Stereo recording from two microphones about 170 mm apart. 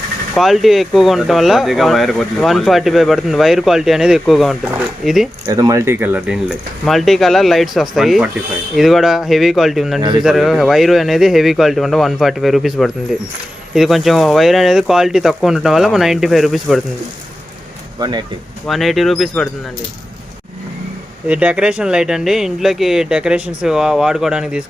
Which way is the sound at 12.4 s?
Centre (ahead or behind).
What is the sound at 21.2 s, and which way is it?
Speech, 5° right (ahead or behind).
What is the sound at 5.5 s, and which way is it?
Speech, 20° right (ahead or behind).